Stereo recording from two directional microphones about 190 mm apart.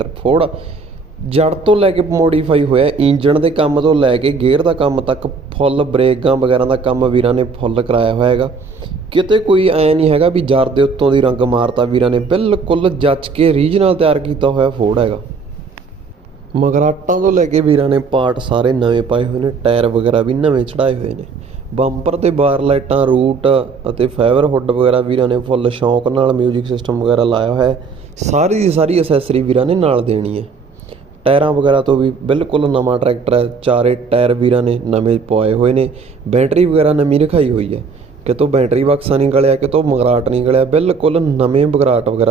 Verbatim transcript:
Ford ਜੜ ਤੋਂ ਲੈ ਕੇ ਮੋਡੀਫਾਈ ਹੋਇਆ, ਇੰਜਣ ਦੇ ਕੰਮ ਤੋਂ ਲੈ ਕੇ ਗੇਅਰ ਦਾ ਕੰਮ ਤੱਕ ਫੁੱਲ, ਬ੍ਰੇਕਾਂ ਵਗੈਰਾ ਦਾ ਕੰਮ ਵੀਰਾਂ ਨੇ ਫੁੱਲ ਕਰਾਇਆ ਹੋਇਆ ਹੈਗਾ। ਕਿਤੇ ਕੋਈ ਐਂ ਨਹੀਂ ਹੈਗਾ ਵੀ ਜੜ ਦੇ ਉੱਤੋਂ ਦੀ ਰੰਗ ਮਾਰਤਾ ਵੀਰਾਂ ਨੇ, ਬਿਲਕੁਲ ਜੱਚ ਕੇ ਰੀਜਨਲ ਤਿਆਰ ਕੀਤਾ ਹੋਇਆ ਫੋਰਡ ਹੈਗਾ। ਮਗਰਾਟਾਂ ਤੋਂ ਲੈ ਕੇ ਵੀਰਾਂ ਨੇ ਪਾਰਟ ਸਾਰੇ ਨਵੇਂ ਪਾਏ ਹੋਏ ਨੇ, ਟਾਇਰ ਵਗੈਰਾ ਵੀ ਨਵੇਂ ਚੜਾਏ ਹੋਏ ਨੇ। ਬੰਪਰ ਤੇ ਬਾਰ ਲਾਈਟਾਂ, ਰੂਟ ਅਤੇ ਫਾਈਬਰ ਹੁੱਡ ਵਗੈਰਾ ਵੀਰਾਂ ਨੇ ਫੁੱਲ ਸ਼ੌਂਕ ਨਾਲ ਮਿਊਜ਼ਿਕ ਸਿਸਟਮ ਵਗੈਰਾ ਲਾਇਆ ਹੋਇਆ। ਸਾਰੀ ਦੀ ਸਾਰੀ ਅਸੈਸਰੀ ਵੀਰਾਂ ਨੇ ਨਾਲ ਦੇਣੀ ਹੈ। ਟਾਇਰਾਂ ਵਗੈਰਾ ਤੋਂ ਵੀ ਬਿਲਕੁਲ ਨਵਾਂ ਟਰੈਕਟਰ ਹੈ, ਚਾਰੇ ਟਾਇਰ ਵੀਰਾਂ ਨੇ ਨਵੇਂ ਪਵਾਏ ਹੋਏ ਨੇ। ਬੈਟਰੀ ਵਗੈਰਾ ਨਵੀਂ ਰਖਾਈ ਹੋਈ ਹੈ, ਕਿਤੋਂ ਬੈਟਰੀ ਬਕਸਾ ਨਹੀਂ ਗਲਿਆ, ਕਿਤੋਂ ਮਗਰਾਟ ਨਹੀਂ ਗਲਿਆ, ਬਿਲਕੁਲ ਨਵੇਂ ਮਗਰਾਟ ਵਗੈਰਾ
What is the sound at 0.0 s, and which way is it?
Speech, 25° right (ahead or behind).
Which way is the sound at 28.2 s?
35° right (ahead or behind).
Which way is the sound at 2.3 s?
30° right (ahead or behind).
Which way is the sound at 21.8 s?
30° right (ahead or behind).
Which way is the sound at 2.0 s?
15° right (ahead or behind).